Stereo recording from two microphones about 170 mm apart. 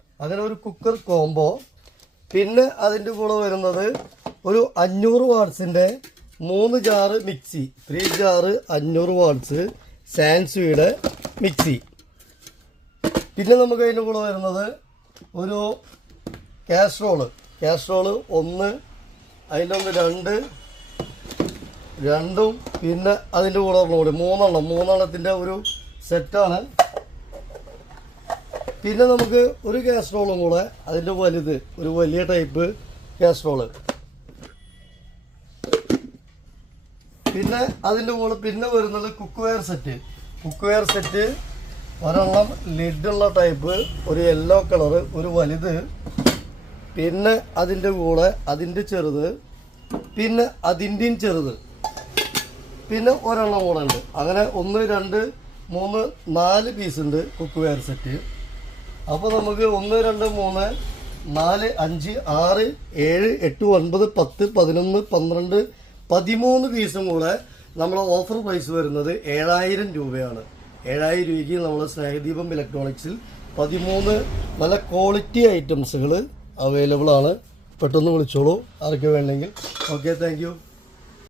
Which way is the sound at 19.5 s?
10° left (ahead or behind).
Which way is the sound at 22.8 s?
30° left (ahead or behind).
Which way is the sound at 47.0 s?
15° left (ahead or behind).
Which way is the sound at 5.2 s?
35° left (ahead or behind).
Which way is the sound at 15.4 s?
10° left (ahead or behind).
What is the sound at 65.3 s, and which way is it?
Speech, 30° left (ahead or behind).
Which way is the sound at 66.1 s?
15° left (ahead or behind).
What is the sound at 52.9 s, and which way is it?
Speech, 15° left (ahead or behind).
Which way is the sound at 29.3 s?
45° left (ahead or behind).